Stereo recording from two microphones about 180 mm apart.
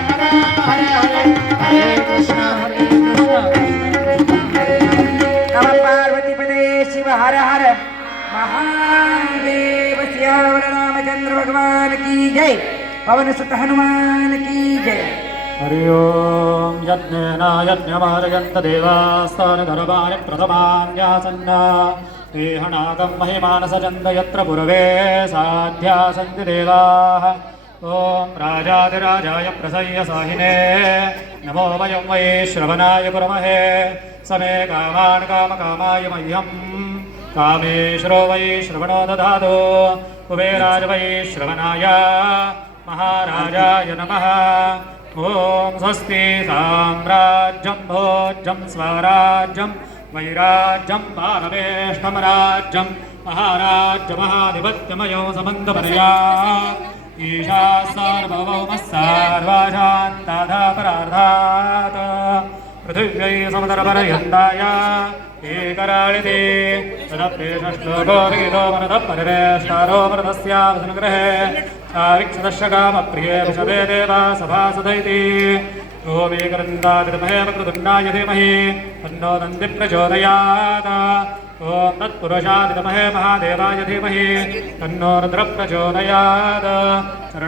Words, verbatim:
हर हर महादेव सियावर रामचंद्र भगवान की जय पवन सुत हनुमान की जय। हरि ओम यज्ञेन यज्ञमार्गन्त देवास्तान धर्माणि प्रथमान्यासन्ना देहनागं महिमानसजन्त यत्र पुरवे साध्या सन्ति देवाः। ओम राजाधिराजाय प्रसह्य साहिने नमो वयं वै श्रवणाय कुर्महे समे कामान् कामकामाय मह्यं कामेश्वरो वै श्रवणो दधातु कुबेराज वै श्रवणाय महाराजाय नमः। ओम स्वस्ति साम्राज्यं भोज्यं स्वराज्यं वैराज्यं पारमेष्ठं राज्यं महाराज्यमहाधिपत्यमयो समन्तपरया ईशा सार्वभौमः सर्वशान्ताधापरार्धात् पृथिव्यै समतरपर्यन्ताय एकराळिते तदप्येषश्लोको वेदो मनतः परिवेष्टारो मृतस्यावसनुग्रहे आविक्षतस्य कामप्रिये विशदे देवा सभासदैति ओमेकरन्दातिर्महे वक्रतुण्डाय धीमहि तन्नो दन्ति प्रचोदयात्। ओम तत्पुरुषाय विद्महे महादेवाय धीमहि तन्नो रुद्रः प्रचोदयात्।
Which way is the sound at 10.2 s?
15° right (ahead or behind).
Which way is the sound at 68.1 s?
Centre (ahead or behind).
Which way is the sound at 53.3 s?
35° left (ahead or behind).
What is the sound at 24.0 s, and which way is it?
Mantra, 20° left (ahead or behind).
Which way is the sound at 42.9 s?
5° right (ahead or behind).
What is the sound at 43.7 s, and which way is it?
Mantra, centre (ahead or behind).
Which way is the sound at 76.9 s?
5° right (ahead or behind).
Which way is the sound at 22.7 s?
35° left (ahead or behind).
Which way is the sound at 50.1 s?
15° left (ahead or behind).